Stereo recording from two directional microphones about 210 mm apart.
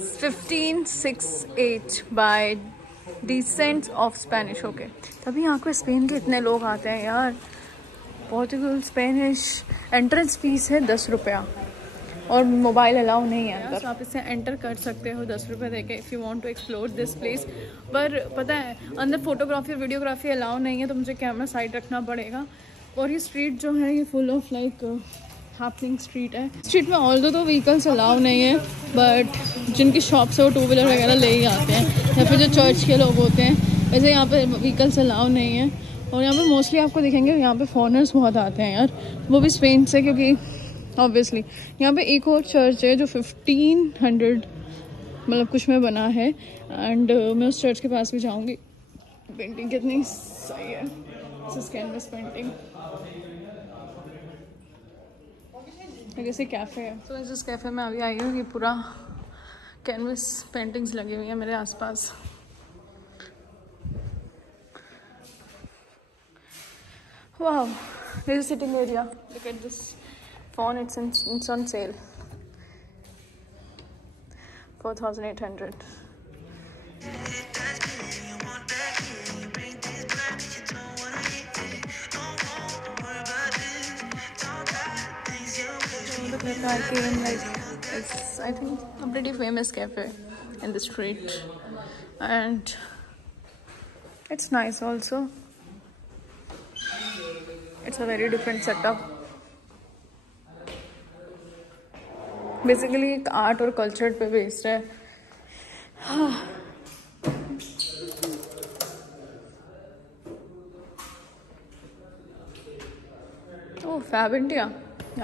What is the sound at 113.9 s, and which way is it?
A woman's voice, 15° left (ahead or behind).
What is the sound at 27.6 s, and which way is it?
Speech, 60° left (ahead or behind).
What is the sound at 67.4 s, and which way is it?
Speech, 5° left (ahead or behind).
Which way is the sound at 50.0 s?
10° left (ahead or behind).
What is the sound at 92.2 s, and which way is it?
A woman's voice, 25° left (ahead or behind).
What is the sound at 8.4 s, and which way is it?
A woman's voice, 5° left (ahead or behind).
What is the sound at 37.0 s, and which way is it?
Speech, 40° left (ahead or behind).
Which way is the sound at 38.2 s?
65° left (ahead or behind).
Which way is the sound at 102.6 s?
10° left (ahead or behind).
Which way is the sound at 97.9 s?
10° left (ahead or behind).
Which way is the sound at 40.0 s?
40° left (ahead or behind).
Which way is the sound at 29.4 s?
Centre (ahead or behind).